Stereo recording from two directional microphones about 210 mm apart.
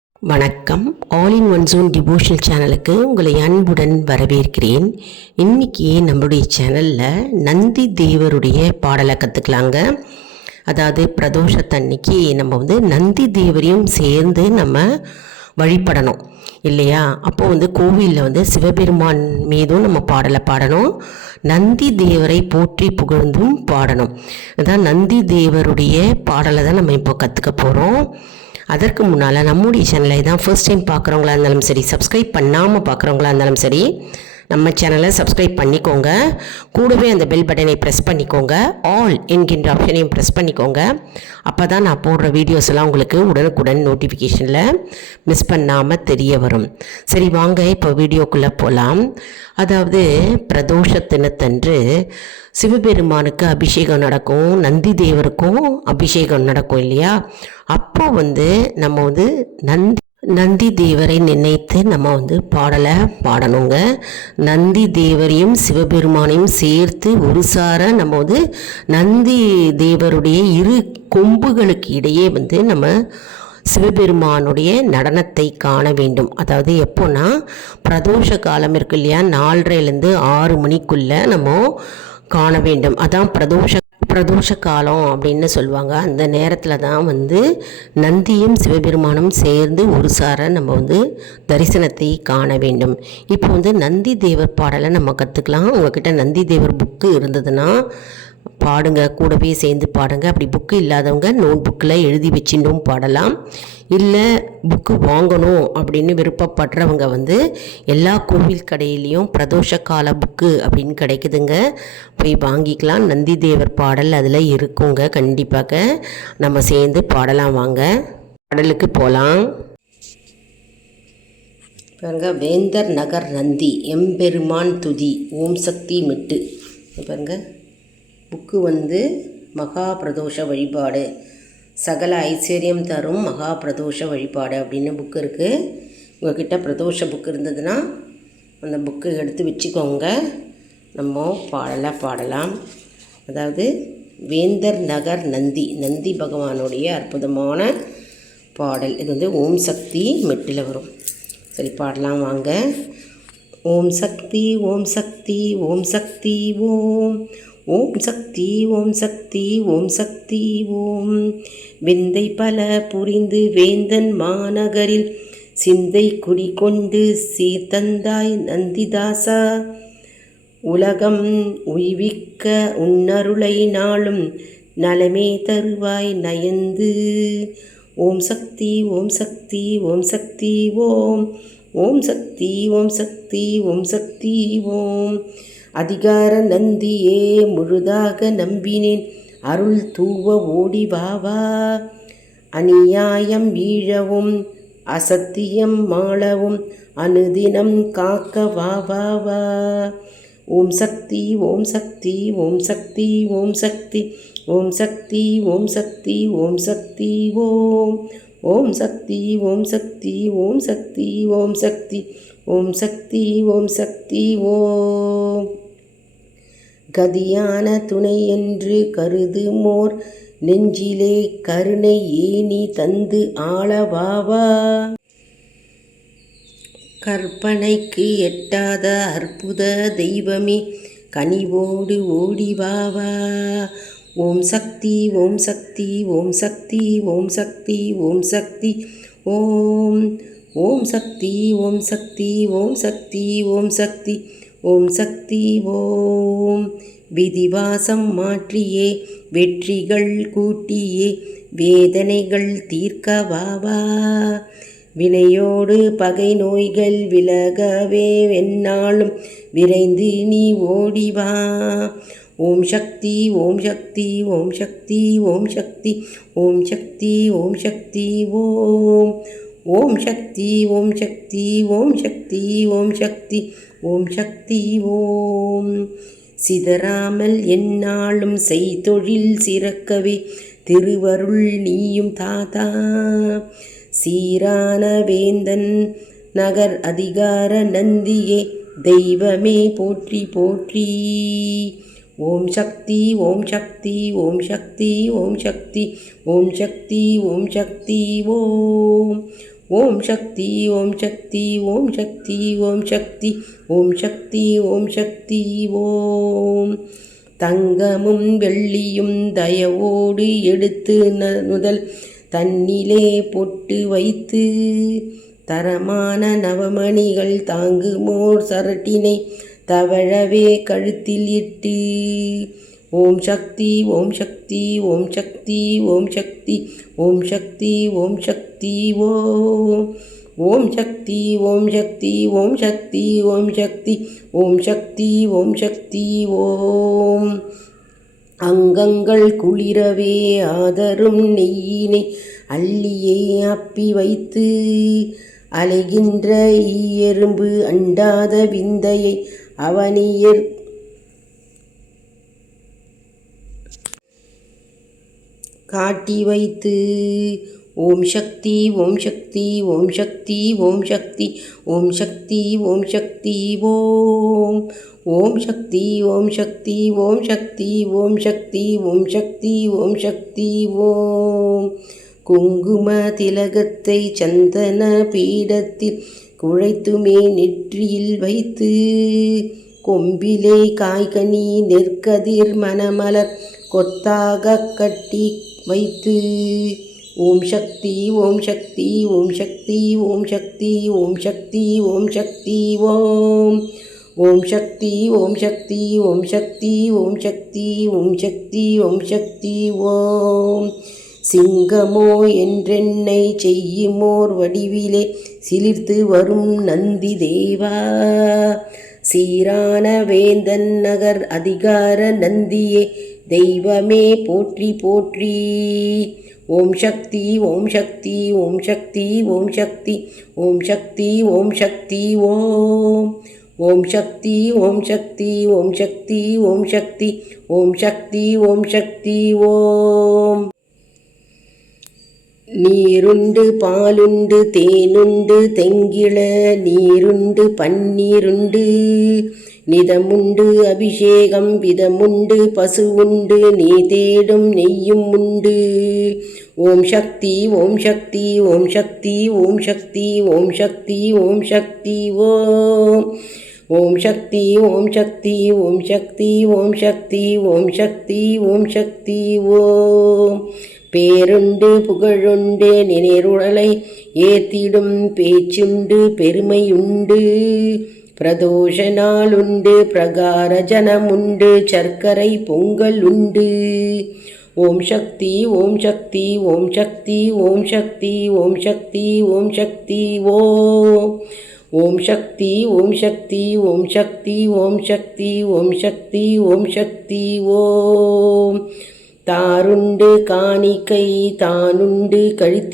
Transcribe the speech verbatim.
வணக்கம். All in one zone devotional சேனலுக்கு உங்களை அன்புடன் வரவேற்கிறேன். இன்றைக்கி நம்மளுடைய சேனலில் நந்தி தேவருடைய பாடலை கற்றுக்கலாங்க. அதாவது பிரதோஷத்தன்னைக்கு நம்ம வந்து நந்தி தேவரையும் சேர்ந்து நம்ம வழிபடணும் இல்லையா? அப்போது வந்து கோவிலில் வந்து சிவபெருமான் மீதும் நம்ம பாடலை பாடணும், நந்தி தேவரை போற்றி புகழ்ந்தும் பாடணும். அதான் நந்தி தேவருடைய பாடலை தான் நம்ம இப்போ கற்றுக்க போகிறோம். அதற்கு முன்னால் நம்முடைய சேனலை தான் ஃபர்ஸ்ட் டைம் பார்க்குறவங்களா இருந்தாலும் சரி, சப்ஸ்கிரைப் பண்ணாமல் பார்க்குறவங்களா இருந்தாலும் சரி, நம்ம சேனலை சப்ஸ்கிரைப் பண்ணிக்கோங்க. கூடவே அந்த பெல் பட்டனை ப்ரெஸ் பண்ணிக்கோங்க, ஆல் என்கின்ற ஆப்ஷனையும் ப்ரெஸ் பண்ணிக்கோங்க. அப்போ தான் நான் போடுற வீடியோஸ் எல்லாம் உங்களுக்கு உடனுக்குடன் நோட்டிஃபிகேஷனில் மிஸ் பண்ணாமல் தெரிய வரும். சரி வாங்க இப்போ வீடியோக்குள்ளே போகலாம். அதாவது பிரதோஷ தினத்தன்று சிவபெருமானுக்கு அபிஷேகம் நடக்கும், நந்தி தேவருக்கும் அபிஷேகம் நடக்கும் இல்லையா? அப்போ வந்து நம்ம வந்து நந்தி நந்தி தேவரை நினைத்து நம்ம வந்து பாடலை பாடணுங்க. நந்தி தேவரையும் சிவபெருமானையும் சேர்த்து ஒரு சார நம்ம வந்து நந்தி தேவருடைய இரு கொம்புகளுக்கு இடையே வந்து நம்ம சிவபெருமானுடைய நடனத்தை காண வேண்டும். அதாவது எப்போன்னா பிரதோஷ காலம் இருக்கு இல்லையா, நாலரைலேருந்து ஆறு மணிக்குள்ளே நம்ம காண வேண்டும். அதான் பிரதோஷ பிரதோஷ காலம் அப்படின்னு சொல்லுவாங்க. அந்த நேரத்தில் தான் வந்து நந்தியும் சிவபெருமானும் சேர்ந்து ஒரு சார நம்ம வந்து தரிசனத்தை காண வேண்டும். இப்போ வந்து நந்தி தேவர் பாடலை நம்ம கற்றுக்கலாம். உங்கள்கிட்ட நந்தி தேவர் புக்கு இருந்ததுன்னா பாடுங்க, கூடவே சேர்ந்து பாடுங்க. அப்படி புக்கு இல்லாதவங்க நோட் புக்கில் எழுதி வச்சுட்டும் பாடலாம். இல்லை புக்கு வாங்கணும் அப்படின்னு விருப்பப்படுறவங்க வந்து எல்லா கோவில் கடையிலையும் பிரதோஷ கால புக்கு அப்படின்னு கிடைக்குதுங்க, போய் வாங்கிக்கலாம். நந்தி தேவர் பாடல் அதில் இருக்குங்க. கண்டிப்பாக நம்ம சேர்ந்து பாடலாம். வாங்க பாடலுக்கு போகலாம். பாருங்க, வேந்தர் நகர் நந்தி எம்பெருமான் துதி ஓம் சக்தி மிட்டு. பாருங்க, புக்கு வந்து மகா பிரதோஷ வழிபாடு, சகல ஐஸ்வர்யம் தரும் மகா பிரதோஷ வழிபாடு அப்படின்னு புக்கு இருக்குது. உங்கள்கிட்ட பிரதோஷ புக்கு இருந்ததுன்னா அந்த புக்கு எடுத்து வச்சுக்கோங்க. நம்ம பாடலை பாடலாம். அதாவது வேந்தர் நகர் நந்தி, நந்தி பகவானுடைய அற்புதமான பாடல். இது வந்து ஓம் சக்தி மெட்டில் வரும். சரி பாடலாம் வாங்க. ஓம் சக்தி ஓம் சக்தி ஓம் சக்தி ஓம் ஓம் சக்தி ஓம் சக்தி ஓம் சக்தி ஓம். விந்தை பல புரிந்து வேந்தன் மாநகரில் சிந்தை குடி கொண்டு சீர்தந்தாய் நந்திதாசா. உலகம் உய்விக்க உன்னருளை நாளும் நலமே தருவாய் நயந்து. ஓம் சக்தி ஓம் சக்தி ஓம் சக்தி ஓம் ஓம் சக்தி ஓம் சக்தி ஓம் சக்தி ஓம். அதிகார நந்தியே முழுதாக நம்பினேன் அருள் தூவ ஓடி வாவா. அநியாயம் வீழவும் அசத்தியம் மாளவும் அனுதினம் காக்க வாவா வா. ஓம் சக்தி ஓம் சக்தி ஓம் சக்தி ஓம் சக்தி ஓம் சக்தி ஓம் சக்தி ஓம் சக்தி ஓம் ஓம் சக்தி ஓம் சக்தி ஓம் சக்தி ஓம் சக்தி ஓம் சக்தி ஓம் சக்தி ஓம். கதியான துணை என்று கருது மோர் நெஞ்சிலே கருணை ஏனி தந்து ஆளவாவா. கற்பனைக்கு எட்டாத அற்புத தெய்வமே கனிவோடு ஓடிவாவா. ஓம் சக்தி ஓம் சக்தி ஓம் சக்தி ஓம் சக்தி ஓம் சக்தி ஓம் ஓம் சக்தி ஓம் சக்தி ஓம் சக்தி ஓம் சக்தி ஓம் சக்தி ஓம். விதிவாசம் மாற்றியே வெற்றிகள் கூட்டியே வேதனைகள் தீர்க்க வாவா. வினையோடு பகை நோய்கள் விலகவே எந்நாளும் விரைந்து நீ ஓடிவா. ஓம் சக்தி ஓம் சக்தி ஓம் சக்தி ஓம் சக்தி ஓம் சக்தி ஓம் சக்தி ஓம் ஓம் சக்தி ஓம் சக்தி ஓம் சக்தி ஓம் சக்தி ஓம் சக்தி ஓம். சிதறாமல் எந்நாளும் செய்தொழில் சிறக்கவே திருவருள் நீயும் தாதா. சீரான வேந்தன் நகர் அதிகார நந்தியே தெய்வமே போற்றி போற்றி. ஓம் சக்தி ஓம் சக்தி ஓம் சக்தி ஓம் சக்தி ஓம் சக்தி ஓம் சக்தி ஓம் ஓம் சக்தி ஓம் சக்தி ஓம் சக்தி ஓம் சக்தி ஓம் சக்தி ஓம் சக்தி ஓம். தங்கமும் வெள்ளியும் தயவோடு எடுத்து முதல் தன்னிலே பொட்டு வைத்து தரமான நவமணிகள் தாங்குமோர் சரட்டினை தவழவே கழுத்தில் இட்டு. ஓம் சக்தி ஓம் சக்தி ஓம் சக்தி ஓம் சக்தி ஓம் சக்தி ஓம் சக்தி ஓம் ஓம் சக்தி ஓம் சக்தி ஓம் சக்தி ஓம் சக்தி ஓம் சக்தி ஓம் சக்தி ஓம். அங்கங்கள் குளிரவே ஆதரும் நெய்யினை அள்ளியை அப்பி வைத்து அலைகின்ற ஈயெறும்பு அண்டாத விந்தையை அவனியர் காட்டி வைத்து. ஓம் சக்தி ஓம் சக்தி ஓம் சக்தி ஓம் சக்தி ஓம் சக்தி ஓம் சக்தி ஓம் ஓம் சக்தி ஓம் சக்தி ஓம் சக்தி ஓம் சக்தி ஓம் சக்தி ஓம் சக்தி ஓம். குங்கும திலகத்தை சந்தன பீடத்தில் குழைத்துமே நெற்றியில் வைத்து கொம்பிலே காய்கனி நெற்கதிர் மணமலர் கொத்தாக கட்டி வைத்து. ஓம் சக்தி ஓம் சக்தி ஓம் சக்தி ஓம் சக்தி ஓம் சக்தி ஓம் சக்தி ஓம் ஓம் சக்தி ஓம் சக்தி ஓம் சக்தி ஓம் சக்தி ஓம் சக்தி ஓம் சக்தி ஓம். சிங்கமோ என்றென்னை செய்யுமோர் வடிவிலே சிலிர்த்து வரும் நந்தி தேவா. சீரான வேந்தன் நகர் அதிகார நந்தியே தெய்வமே போற்றி போற்றி. ஓம் சக்தி ஓம் சக்தி ஓம் சக்தி ஓம் சக்தி ஓம் சக்தி ஓம் சக்தி ஓம் ஓம் சக்தி ஓம் சக்தி ஓம் சக்தி ஓம் சக்தி ஓம் சக்தி ஓம் சக்தி ஓம். நீருண்டு பாலுண்டு தேனுண்டு தெங்கிள நீருண்டு பன்னீருண்டு நிதமுண்டு அபிஷேகம் விதமுண்டு பசுவுண்டு நீ தேடும் நெய்யும் உண்டு. ஓம் சக்தி ஓம் சக்தி ஓம் சக்தி ஓம் சக்தி ஓம் சக்தி ஓம் சக்தி ஓம் ஓம் சக்தி ஓம் சக்தி ஓம் சக்தி ஓம் சக்தி ஓம் சக்தி ஓம் சக்தி ஓம். பேருண்டு புகழுண்டு நினைருடலை ஏத்திடும் பேச்சுண்டு பெருமையுண்டு பிரதோஷ நாளுண்டு பிரகார ஜனமுண்டு சர்க்கரை பொங்கல் உண்டு. ஓம் சக்தி ஓம் சக்தி ஓம் சக்தி ஓம் சக்தி ஓம் சக்தி ஓம் சக்தி ஓம் ஓம் சக்தி ஓம் சக்தி ஓம் சக்தி ஓம் சக்தி ஓம் சக்தி ஓம் சக்தி ஓம். தாருண்டு காணிக்கை தானுண்டு கழித்து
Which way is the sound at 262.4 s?
5° left (ahead or behind).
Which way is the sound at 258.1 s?
5° left (ahead or behind).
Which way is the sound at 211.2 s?
5° left (ahead or behind).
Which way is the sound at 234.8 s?
5° left (ahead or behind).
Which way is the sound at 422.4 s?
15° left (ahead or behind).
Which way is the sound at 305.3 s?
5° left (ahead or behind).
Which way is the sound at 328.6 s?
5° left (ahead or behind).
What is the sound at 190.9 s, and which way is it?
Mantra, 10° left (ahead or behind).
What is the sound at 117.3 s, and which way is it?
Speech, 55° right (ahead or behind).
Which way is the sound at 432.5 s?
10° left (ahead or behind).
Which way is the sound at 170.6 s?
5° left (ahead or behind).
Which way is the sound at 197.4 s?
10° left (ahead or behind).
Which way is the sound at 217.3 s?
5° left (ahead or behind).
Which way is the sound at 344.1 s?
5° left (ahead or behind).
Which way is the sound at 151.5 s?
5° left (ahead or behind).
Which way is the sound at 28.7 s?
55° right (ahead or behind).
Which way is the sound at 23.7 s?
55° right (ahead or behind).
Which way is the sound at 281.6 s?
5° left (ahead or behind).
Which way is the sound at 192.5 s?
15° left (ahead or behind).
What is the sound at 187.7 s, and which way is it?
A woman's voice, 5° left (ahead or behind).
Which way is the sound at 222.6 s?
10° left (ahead or behind).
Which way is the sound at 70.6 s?
55° right (ahead or behind).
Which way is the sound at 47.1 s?
55° right (ahead or behind).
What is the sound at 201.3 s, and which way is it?
A woman's voice, 5° left (ahead or behind).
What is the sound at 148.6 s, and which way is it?
A woman's voice, 5° left (ahead or behind).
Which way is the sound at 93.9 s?
55° right (ahead or behind).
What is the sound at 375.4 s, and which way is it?
Speech, centre (ahead or behind).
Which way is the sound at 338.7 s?
10° left (ahead or behind).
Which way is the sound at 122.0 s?
Centre (ahead or behind).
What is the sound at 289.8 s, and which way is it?
Speech, 5° left (ahead or behind).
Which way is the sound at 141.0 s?
5° left (ahead or behind).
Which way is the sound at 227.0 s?
5° left (ahead or behind).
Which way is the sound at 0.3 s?
55° right (ahead or behind).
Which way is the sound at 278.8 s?
5° left (ahead or behind).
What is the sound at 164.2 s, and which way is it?
Speech, 5° left (ahead or behind).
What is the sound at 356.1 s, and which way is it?
Music, centre (ahead or behind).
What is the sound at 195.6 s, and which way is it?
Mantra, 10° left (ahead or behind).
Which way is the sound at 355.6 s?
Centre (ahead or behind).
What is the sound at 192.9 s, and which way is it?
Mantra, 15° left (ahead or behind).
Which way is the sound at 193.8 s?
5° left (ahead or behind).